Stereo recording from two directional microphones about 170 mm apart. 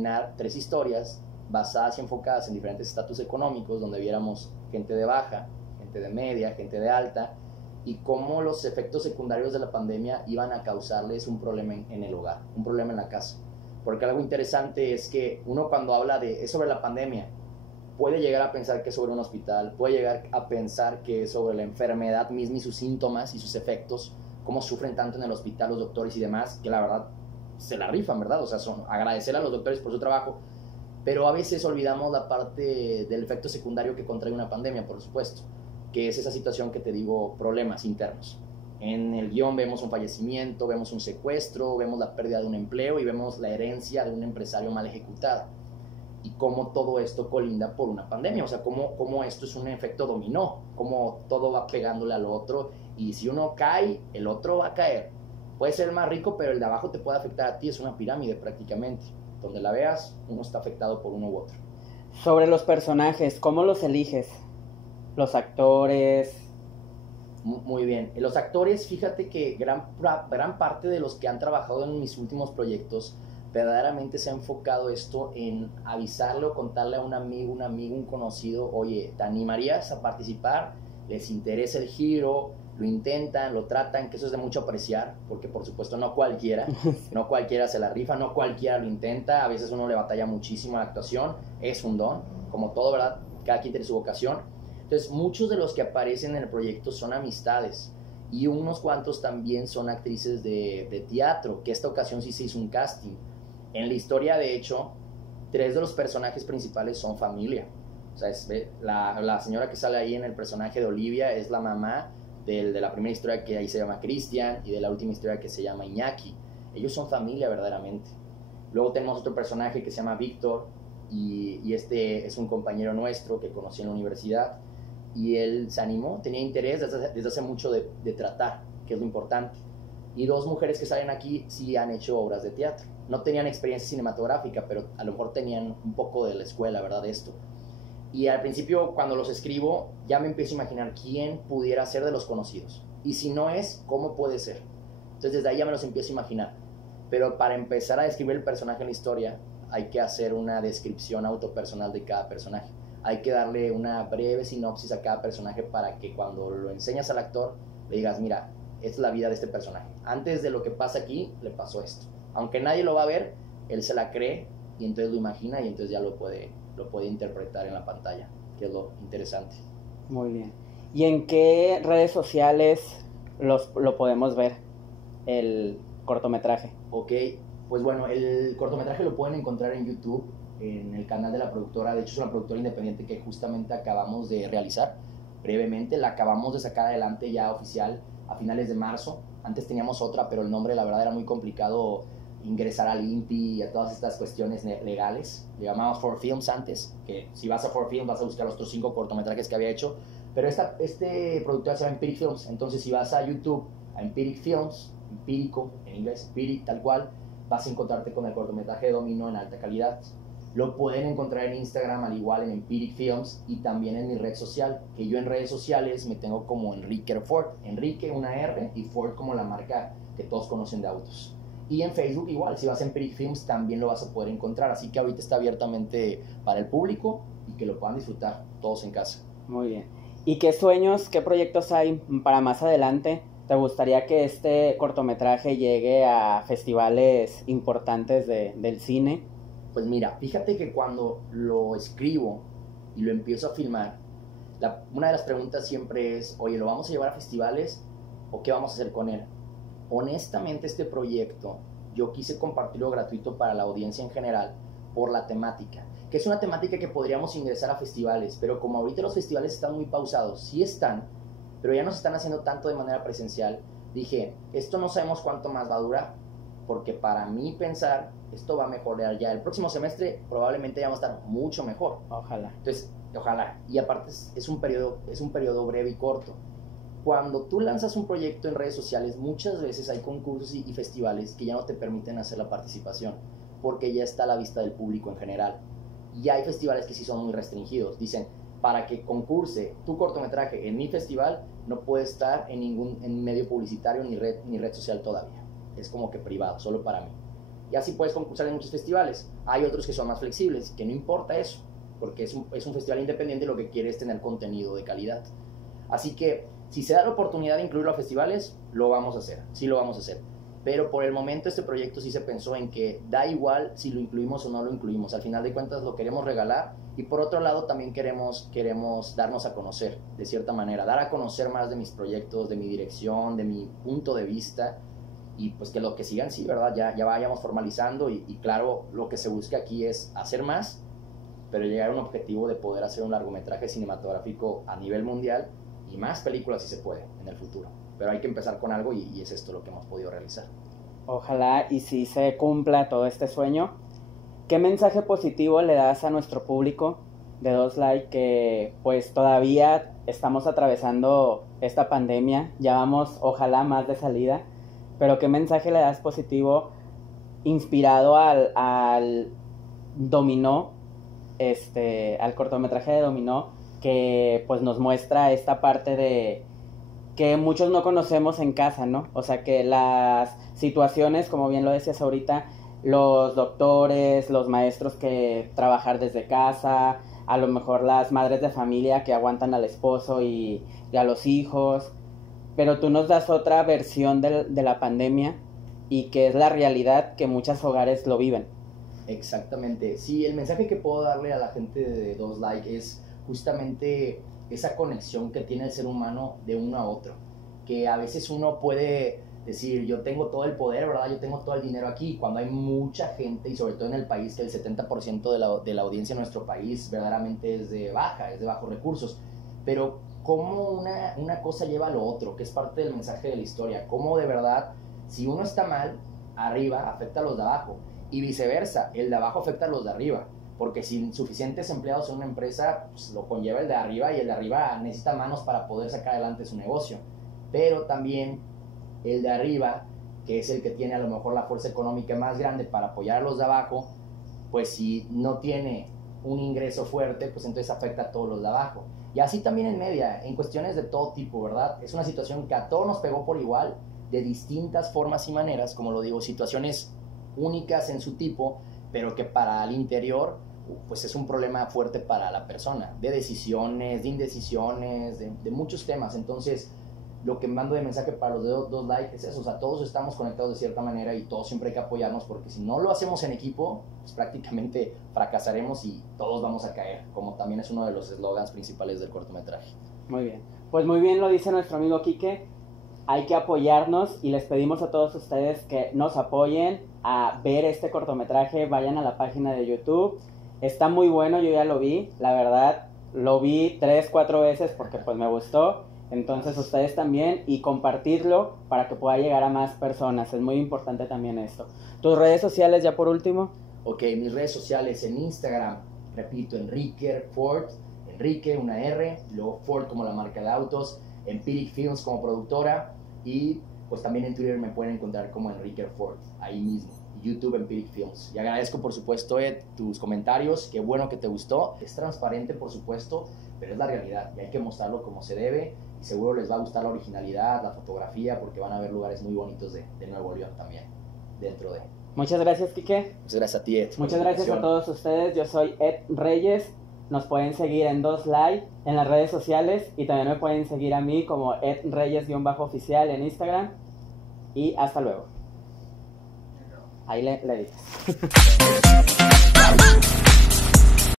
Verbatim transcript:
Tres historias basadas y enfocadas en diferentes estatus económicos, donde viéramos gente de baja, gente de media, gente de alta, y cómo los efectos secundarios de la pandemia iban a causarles un problema en, en el hogar, un problema en la casa. Porque algo interesante es que uno, cuando habla de es sobre la pandemia, puede llegar a pensar que es sobre un hospital, puede llegar a pensar que es sobre la enfermedad misma y sus síntomas y sus efectos, cómo sufren tanto en el hospital los doctores y demás, que la verdad se la rifan, ¿verdad? O sea, son agradecer a los doctores por su trabajo, pero a veces olvidamos la parte del efecto secundario que contrae una pandemia, por supuesto, que es esa situación que te digo, problemas internos. En el guión vemos un fallecimiento, vemos un secuestro, vemos la pérdida de un empleo y vemos la herencia de un empresario mal ejecutado. Y cómo todo esto colinda por una pandemia, o sea, cómo, cómo esto es un efecto dominó, cómo todo va pegándole al otro, y si uno cae, el otro va a caer. Puede ser el más rico, pero el de abajo te puede afectar a ti, es una pirámide prácticamente. Donde la veas, uno está afectado por uno u otro. Sobre los personajes, ¿cómo los eliges? Los actores. Muy bien. Los actores, fíjate que gran, gran parte de los que han trabajado en mis últimos proyectos verdaderamente se ha enfocado esto en avisarle o contarle a un amigo, un amigo, un conocido, oye, ¿te animarías a participar? Les interesa el giro, lo intentan, lo tratan, que eso es de mucho apreciar, porque por supuesto no cualquiera, no cualquiera se la rifa, no cualquiera lo intenta, a veces uno le batalla muchísimo a la actuación, es un don, como todo, ¿verdad? Cada quien tiene su vocación. Entonces, muchos de los que aparecen en el proyecto son amistades, y unos cuantos también son actrices de, de teatro, que esta ocasión sí se hizo un casting. En la historia, de hecho, tres de los personajes principales son familia. O sea, es, la, la señora que sale ahí en el personaje de Olivia es la mamá del, de la primera historia, que ahí se llama Cristian, y de la última historia, que se llama Iñaki. Ellos son familia verdaderamente. Luego tenemos otro personaje que se llama Víctor, y, y este es un compañero nuestro que conocí en la universidad, y él se animó, tenía interés desde, desde hace mucho de, de tratar, que es lo importante. Y dos mujeres que salen aquí sí han hecho obras de teatro. No tenían experiencia cinematográfica, pero a lo mejor tenían un poco de la escuela, ¿verdad? De esto. Y al principio, cuando los escribo, ya me empiezo a imaginar quién pudiera ser de los conocidos. Y si no es, ¿cómo puede ser? Entonces, desde ahí ya me los empiezo a imaginar. Pero para empezar a describir el personaje en la historia, hay que hacer una descripción autopersonal de cada personaje. Hay que darle una breve sinopsis a cada personaje para que cuando lo enseñas al actor, le digas, mira, es la vida de este personaje. Antes de lo que pasa aquí, le pasó esto. Aunque nadie lo va a ver, él se la cree y entonces lo imagina y entonces ya lo puede, lo puede interpretar en la pantalla, que es lo interesante. Muy bien. ¿Y en qué redes sociales los, lo podemos ver, el cortometraje? Ok, pues bueno, el cortometraje lo pueden encontrar en YouTube, en el canal de la productora. De hecho, es una productora independiente que justamente acabamos de realizar brevemente. La acabamos de sacar adelante ya oficial a finales de marzo. Antes teníamos otra, pero el nombre la verdad era muy complicado ingresar al I N P I y a todas estas cuestiones legales. Le llamamos For Films antes, que si vas a For Films vas a buscar los otros cinco cortometrajes que había hecho. Pero esta este productora se llama Empiric Films. Entonces, si vas a YouTube, a Empiric Films, empírico en inglés, Empiric tal cual, vas a encontrarte con el cortometraje de Dominó en alta calidad. Lo pueden encontrar en Instagram, al igual en Empiric Films, y también en mi red social, que yo en redes sociales me tengo como Enrique Ford. Enrique, una R, y Ford como la marca que todos conocen de autos. Y en Facebook igual, si vas a Empiric Films también lo vas a poder encontrar. Así que ahorita está abiertamente para el público y que lo puedan disfrutar todos en casa. Muy bien. ¿Y qué sueños, qué proyectos hay para más adelante? ¿Te gustaría que este cortometraje llegue a festivales importantes de, del cine? Pues mira, fíjate que cuando lo escribo y lo empiezo a filmar, la, una de las preguntas siempre es, oye, ¿lo vamos a llevar a festivales o qué vamos a hacer con él? Honestamente, este proyecto yo quise compartirlo gratuito para la audiencia en general por la temática, que es una temática que podríamos ingresar a festivales, pero como ahorita los festivales están muy pausados, sí están, pero ya no se están haciendo tanto de manera presencial, dije, esto no sabemos cuánto más va a durar, porque para mí pensar, esto va a mejorar ya. El próximo semestre probablemente ya va a estar mucho mejor. Ojalá. Entonces, ojalá. Y aparte es, es, un periodo, es un periodo breve y corto. Cuando tú lanzas un proyecto en redes sociales, muchas veces hay concursos y, y festivales que ya no te permiten hacer la participación, porque ya está a la vista del público en general. Y hay festivales que sí son muy restringidos. Dicen, para que concurse tu cortometraje en mi festival, no puede estar en ningún en medio publicitario ni red, ni red social todavía. Es como que privado, solo para mí. Y así puedes concursar en muchos festivales. Hay otros que son más flexibles, que no importa eso, porque es un, es un festival independiente y lo que quiere es tener contenido de calidad. Así que, si se da la oportunidad de incluirlo a festivales, lo vamos a hacer, sí lo vamos a hacer. Pero por el momento este proyecto sí se pensó en que da igual si lo incluimos o no lo incluimos. Al final de cuentas lo queremos regalar y por otro lado también queremos, queremos darnos a conocer de cierta manera. Dar a conocer más de mis proyectos, de mi dirección, de mi punto de vista y pues que lo que sigan, sí, ¿verdad? Ya, ya vayamos formalizando y, y claro, lo que se busca aquí es hacer más, pero llegar a un objetivo de poder hacer un largometraje cinematográfico a nivel mundial y más películas si se puede en el futuro. Pero hay que empezar con algo y, y es esto lo que hemos podido realizar. Ojalá y si se cumpla todo este sueño. ¿Qué mensaje positivo le das a nuestro público de Dos Like que pues todavía estamos atravesando esta pandemia? Ya vamos ojalá más de salida, pero ¿qué mensaje le das positivo inspirado al, al Dominó, este, al cortometraje de Dominó, que pues nos muestra esta parte de que muchos no conocemos en casa, ¿no? O sea, que las situaciones, como bien lo decías ahorita, los doctores, los maestros que trabajar desde casa, a lo mejor las madres de familia que aguantan al esposo y, y a los hijos, pero tú nos das otra versión de, de la pandemia y que es la realidad que muchos hogares lo viven. Exactamente. Sí, el mensaje que puedo darle a la gente de Dos Like es justamente esa conexión que tiene el ser humano de uno a otro, que a veces uno puede decir, yo tengo todo el poder, ¿verdad? Yo tengo todo el dinero aquí, cuando hay mucha gente, y sobre todo en el país, que el setenta por ciento de la, de la audiencia en nuestro país verdaderamente es de baja, es de bajos recursos, pero cómo una, una cosa lleva a lo otro, que es parte del mensaje de la historia, cómo de verdad, si uno está mal, arriba afecta a los de abajo, y viceversa, el de abajo afecta a los de arriba, porque sin suficientes empleados en una empresa, pues lo conlleva el de arriba, y el de arriba necesita manos para poder sacar adelante su negocio, pero también el de arriba, que es el que tiene a lo mejor la fuerza económica más grande para apoyar a los de abajo, pues si no tiene un ingreso fuerte, pues entonces afecta a todos los de abajo. Y así también en media, en cuestiones de todo tipo, ¿verdad? Es una situación que a todos nos pegó por igual, de distintas formas y maneras, como lo digo, situaciones únicas en su tipo, pero que para el interior, pues es un problema fuerte para la persona, de decisiones, de indecisiones, de, de muchos temas. Entonces, lo que mando de mensaje para los de Dos Like es eso, o sea, todos estamos conectados de cierta manera y todos siempre hay que apoyarnos, porque si no lo hacemos en equipo, pues prácticamente fracasaremos y todos vamos a caer, como también es uno de los eslogans principales del cortometraje. Muy bien, pues muy bien lo dice nuestro amigo Quique, hay que apoyarnos y les pedimos a todos ustedes que nos apoyen a ver este cortometraje, vayan a la página de YouTube, está muy bueno, yo ya lo vi, la verdad, lo vi tres, cuatro veces porque pues me gustó. Entonces ustedes también, y compartirlo para que pueda llegar a más personas, es muy importante también esto. ¿Tus redes sociales ya por último? Ok, mis redes sociales en Instagram, repito, Enrique Ford, Enrique, una R, luego Ford como la marca de autos, Empiric Films como productora, y pues también en Twitter me pueden encontrar como Enrique Ford, ahí mismo, YouTube Empiric Films. Y agradezco por supuesto Ed, tus comentarios, qué bueno que te gustó, es transparente por supuesto, pero es la realidad y hay que mostrarlo como se debe. Y seguro les va a gustar la originalidad, la fotografía, porque van a ver lugares muy bonitos de, de Nuevo León también, dentro de... Muchas gracias, Quique. Muchas gracias a ti, Ed. Muchas gracias a todos ustedes. Yo soy Ed Reyes. Nos pueden seguir en Dos Like, en las redes sociales, y también me pueden seguir a mí como Ed Reyes-oficial en Instagram. Y hasta luego. Ahí le, le dices.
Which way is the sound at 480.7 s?
10° left (ahead or behind).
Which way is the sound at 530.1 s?
Centre (ahead or behind).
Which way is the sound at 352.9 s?
20° left (ahead or behind).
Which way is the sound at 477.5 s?
5° left (ahead or behind).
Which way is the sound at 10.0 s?
90° right.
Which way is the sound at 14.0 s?
90° right.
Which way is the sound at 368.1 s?
40° left (ahead or behind).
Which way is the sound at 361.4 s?
40° left (ahead or behind).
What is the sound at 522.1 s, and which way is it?
Speech, 15° left (ahead or behind).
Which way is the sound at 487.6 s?
10° left (ahead or behind).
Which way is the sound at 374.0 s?
20° left (ahead or behind).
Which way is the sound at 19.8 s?
90° right.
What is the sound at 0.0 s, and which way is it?
Speech, 90° right.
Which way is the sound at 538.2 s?
Centre (ahead or behind).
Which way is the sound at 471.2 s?
Centre (ahead or behind).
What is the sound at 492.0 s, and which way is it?
Speech, 40° left (ahead or behind).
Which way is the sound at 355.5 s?
25° left (ahead or behind).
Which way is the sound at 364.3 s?
10° left (ahead or behind).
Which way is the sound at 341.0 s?
25° left (ahead or behind).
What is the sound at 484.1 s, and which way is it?
Speech, 15° left (ahead or behind).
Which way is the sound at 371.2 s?
25° left (ahead or behind).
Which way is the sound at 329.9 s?
90° right.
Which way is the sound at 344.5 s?
15° left (ahead or behind).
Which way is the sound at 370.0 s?
5° right (ahead or behind).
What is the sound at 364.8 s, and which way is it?
Speech, 40° left (ahead or behind).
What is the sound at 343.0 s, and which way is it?
Speech, 30° left (ahead or behind).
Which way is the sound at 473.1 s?
5° left (ahead or behind).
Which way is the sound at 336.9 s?
90° right.